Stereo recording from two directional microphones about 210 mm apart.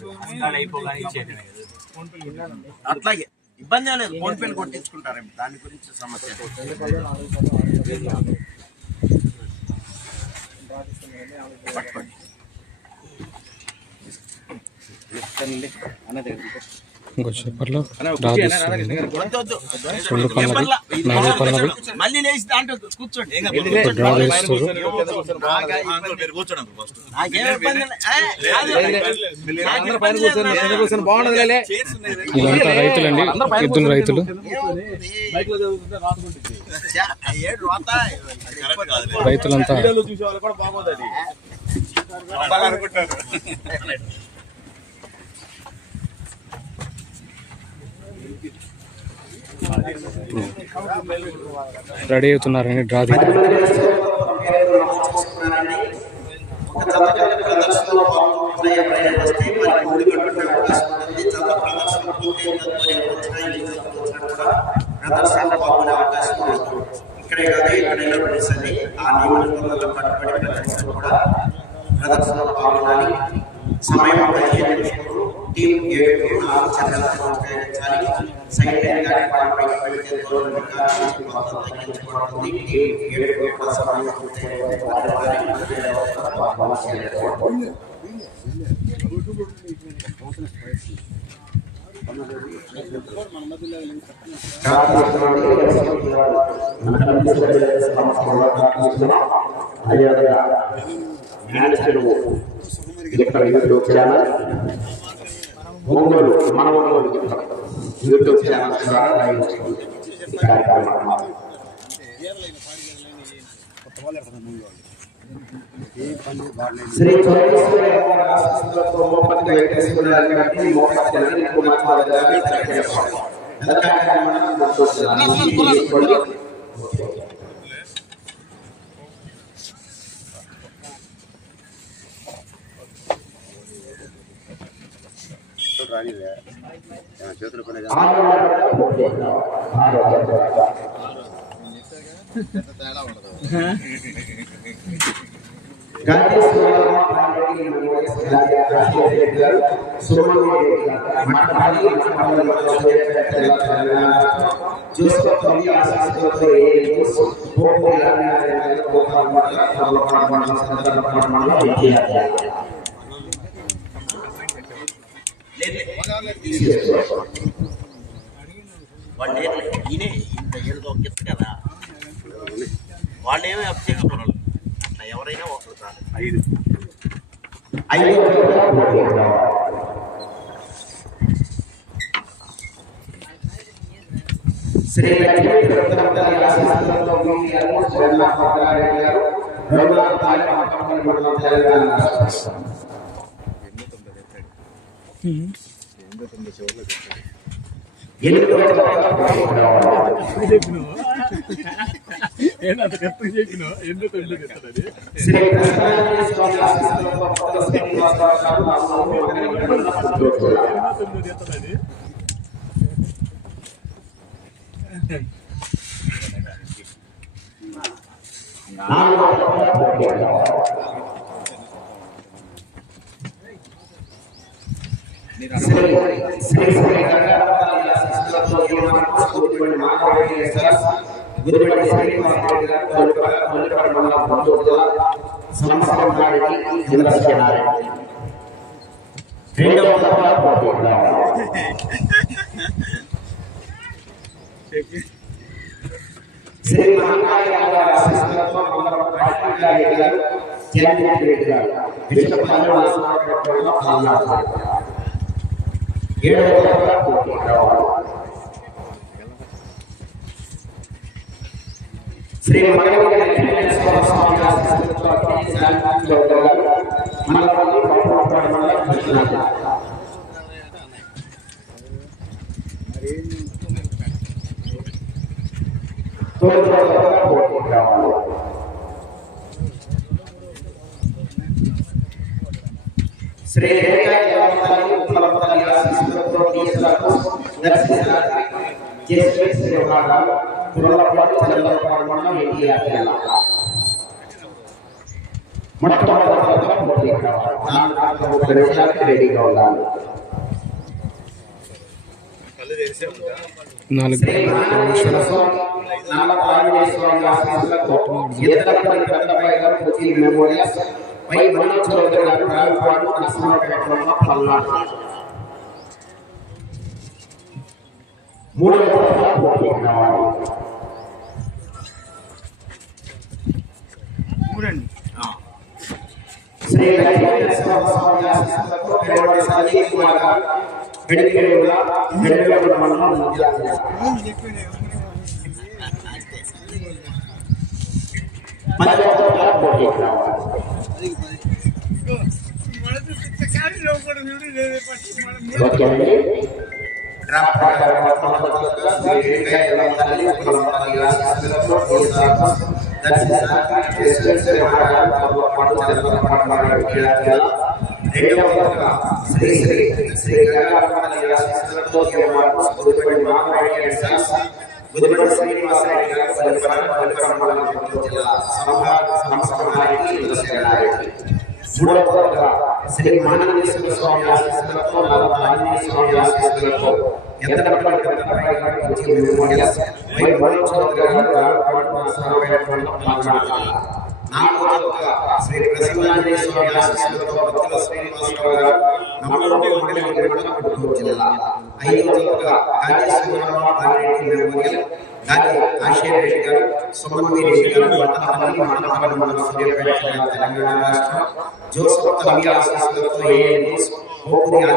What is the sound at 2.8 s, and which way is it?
A man's voice, 10° right (ahead or behind).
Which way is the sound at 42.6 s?
20° right (ahead or behind).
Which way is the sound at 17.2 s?
Centre (ahead or behind).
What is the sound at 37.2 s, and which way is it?
Speech, centre (ahead or behind).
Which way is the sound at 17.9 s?
50° left (ahead or behind).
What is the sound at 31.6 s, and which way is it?
Speech, 5° right (ahead or behind).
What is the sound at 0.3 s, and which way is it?
A man's voice, 20° right (ahead or behind).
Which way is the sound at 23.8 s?
Centre (ahead or behind).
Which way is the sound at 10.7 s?
50° right (ahead or behind).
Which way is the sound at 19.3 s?
5° left (ahead or behind).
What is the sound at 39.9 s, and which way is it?
A man's voice, 40° right (ahead or behind).